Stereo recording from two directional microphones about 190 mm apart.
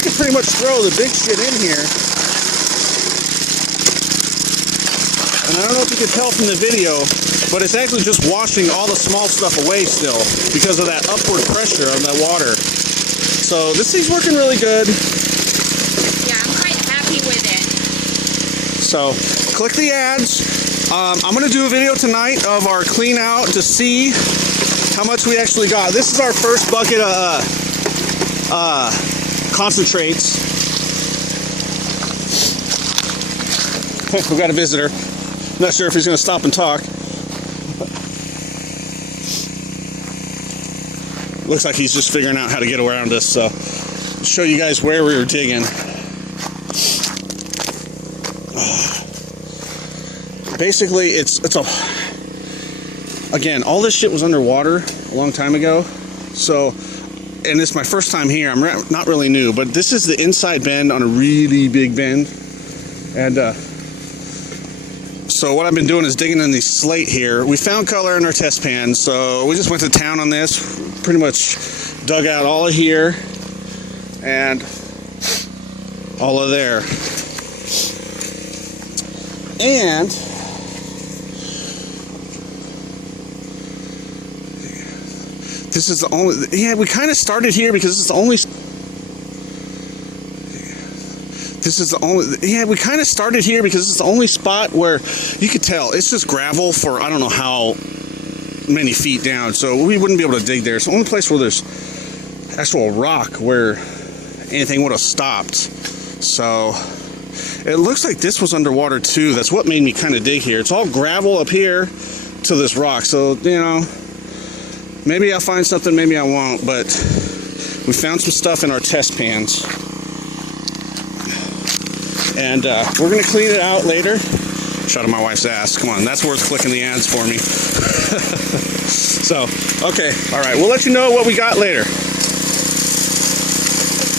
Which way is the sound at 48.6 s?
35° left (ahead or behind).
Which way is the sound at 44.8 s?
30° left (ahead or behind).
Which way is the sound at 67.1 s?
45° left (ahead or behind).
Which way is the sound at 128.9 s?
60° left (ahead or behind).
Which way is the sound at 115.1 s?
65° left (ahead or behind).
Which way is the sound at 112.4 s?
50° left (ahead or behind).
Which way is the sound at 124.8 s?
50° left (ahead or behind).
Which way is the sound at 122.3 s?
35° left (ahead or behind).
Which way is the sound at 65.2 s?
60° left (ahead or behind).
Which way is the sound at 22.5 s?
60° left (ahead or behind).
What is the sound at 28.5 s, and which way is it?
Speech, 20° left (ahead or behind).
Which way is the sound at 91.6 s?
60° left (ahead or behind).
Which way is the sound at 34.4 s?
25° left (ahead or behind).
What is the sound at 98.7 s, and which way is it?
Speech, 55° left (ahead or behind).